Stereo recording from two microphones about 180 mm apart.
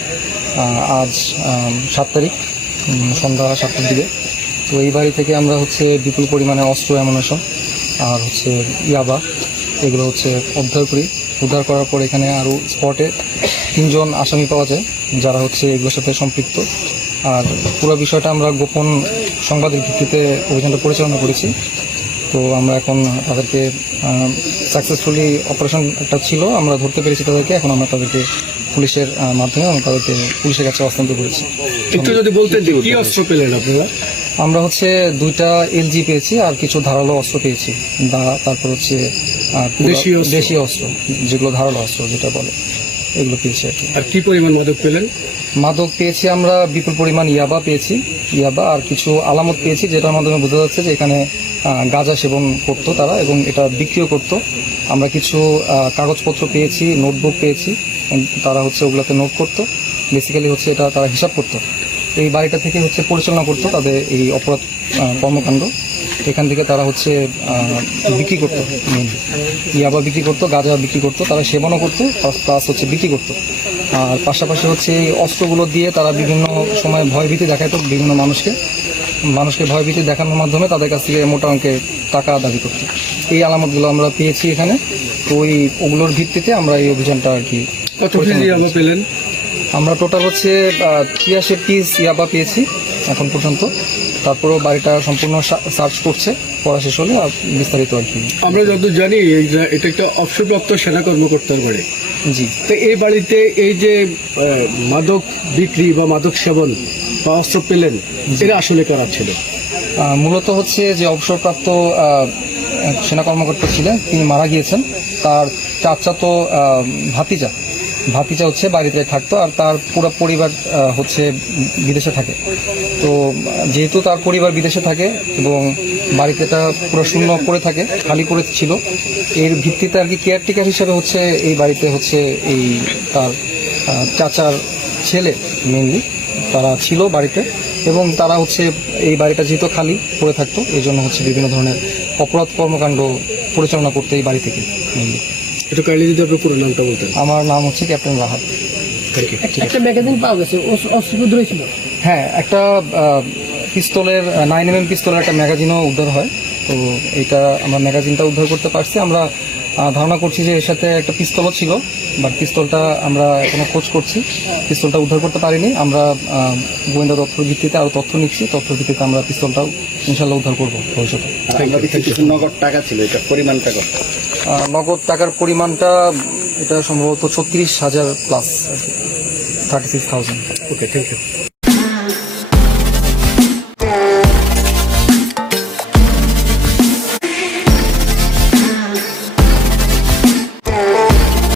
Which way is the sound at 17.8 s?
30° right (ahead or behind).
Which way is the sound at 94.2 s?
40° right (ahead or behind).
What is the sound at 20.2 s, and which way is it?
Speech, 30° right (ahead or behind).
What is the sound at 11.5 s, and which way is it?
Speech, 30° right (ahead or behind).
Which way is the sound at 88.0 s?
85° right.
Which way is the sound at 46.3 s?
35° right (ahead or behind).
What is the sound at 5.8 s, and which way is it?
Speech, 25° right (ahead or behind).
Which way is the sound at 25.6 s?
30° right (ahead or behind).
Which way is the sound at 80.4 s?
30° right (ahead or behind).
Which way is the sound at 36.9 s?
25° right (ahead or behind).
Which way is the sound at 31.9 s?
85° right.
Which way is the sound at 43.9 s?
85° right.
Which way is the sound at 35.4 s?
30° right (ahead or behind).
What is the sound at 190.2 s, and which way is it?
Music, centre (ahead or behind).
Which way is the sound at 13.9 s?
30° right (ahead or behind).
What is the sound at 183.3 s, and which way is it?
Music, centre (ahead or behind).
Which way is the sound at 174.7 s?
10° right (ahead or behind).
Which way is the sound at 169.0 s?
15° right (ahead or behind).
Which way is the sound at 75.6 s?
30° right (ahead or behind).